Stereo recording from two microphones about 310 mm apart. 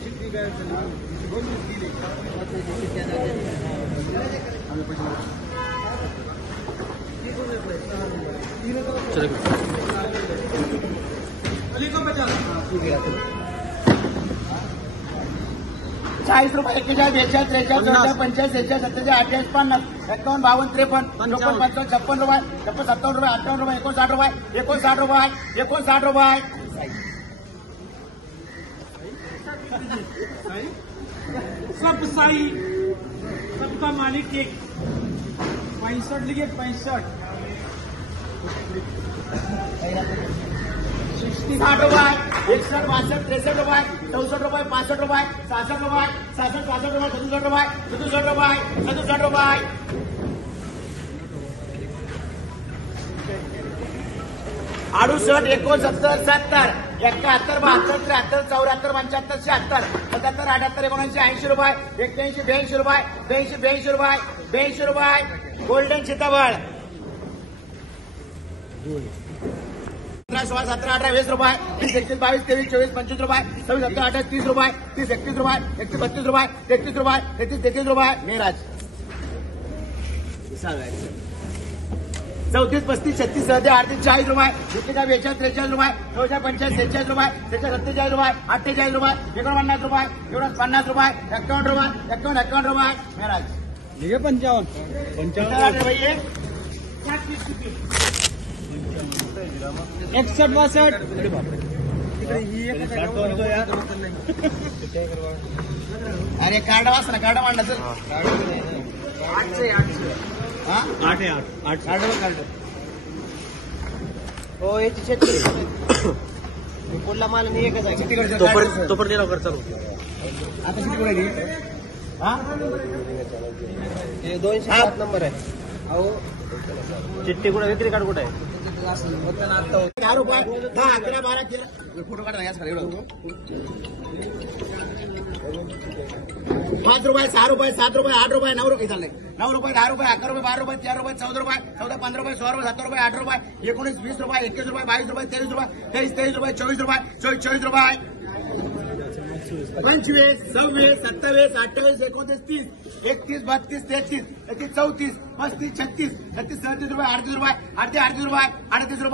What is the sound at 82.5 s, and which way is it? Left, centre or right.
Speech, centre.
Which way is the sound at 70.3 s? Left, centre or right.
Centre.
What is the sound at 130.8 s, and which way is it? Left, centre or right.
A man's voice, centre.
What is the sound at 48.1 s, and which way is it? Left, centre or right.
A man's voice, centre.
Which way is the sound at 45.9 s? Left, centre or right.
Left.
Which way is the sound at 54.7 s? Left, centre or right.
Centre.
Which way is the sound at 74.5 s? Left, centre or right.
Centre.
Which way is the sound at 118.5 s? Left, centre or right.
Centre.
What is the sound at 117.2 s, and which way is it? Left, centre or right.
Speech, centre.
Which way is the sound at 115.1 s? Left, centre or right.
Centre.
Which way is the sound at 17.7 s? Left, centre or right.
Centre.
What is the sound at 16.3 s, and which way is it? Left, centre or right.
A man's voice, centre.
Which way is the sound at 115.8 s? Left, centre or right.
Centre.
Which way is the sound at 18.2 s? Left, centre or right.
Centre.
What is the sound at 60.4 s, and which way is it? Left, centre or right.
A woman's voice, centre.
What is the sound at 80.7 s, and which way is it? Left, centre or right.
Speech, centre.